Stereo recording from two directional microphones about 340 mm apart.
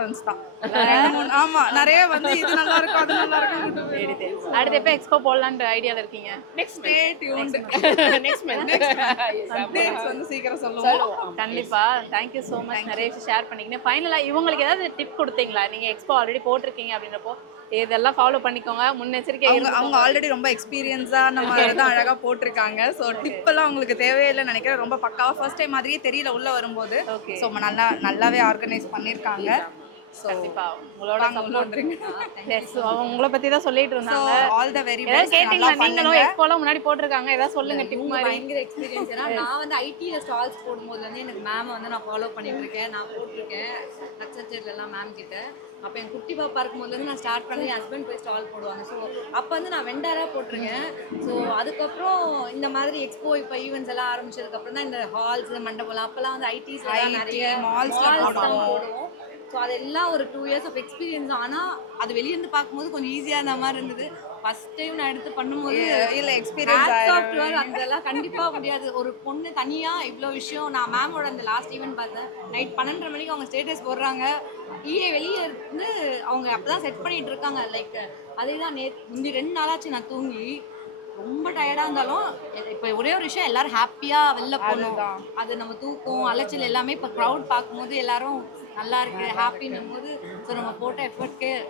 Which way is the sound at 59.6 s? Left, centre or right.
Left.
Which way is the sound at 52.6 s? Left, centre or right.
Left.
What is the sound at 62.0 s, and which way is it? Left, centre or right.
A woman's voice, left.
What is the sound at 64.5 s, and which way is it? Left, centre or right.
A woman's voice, left.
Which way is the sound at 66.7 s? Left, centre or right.
Left.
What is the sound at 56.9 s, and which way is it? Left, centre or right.
A woman's voice, left.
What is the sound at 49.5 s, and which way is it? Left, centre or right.
A woman's voice, left.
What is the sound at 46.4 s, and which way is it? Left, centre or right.
A woman's voice, left.